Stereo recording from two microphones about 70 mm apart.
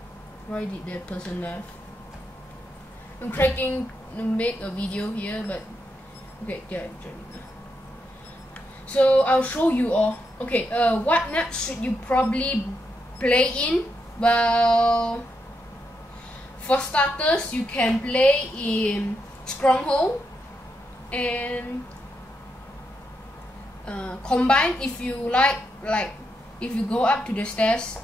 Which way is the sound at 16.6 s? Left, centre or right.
Centre.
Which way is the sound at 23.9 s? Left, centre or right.
Centre.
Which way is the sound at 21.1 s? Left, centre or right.
Centre.